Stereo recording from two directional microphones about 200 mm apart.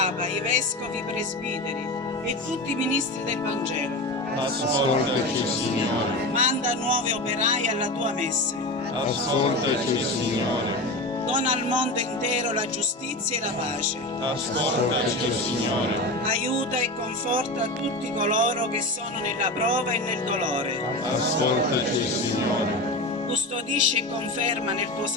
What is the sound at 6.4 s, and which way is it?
Speech, 40° right (ahead or behind).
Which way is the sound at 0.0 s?
40° right (ahead or behind).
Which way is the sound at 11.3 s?
40° right (ahead or behind).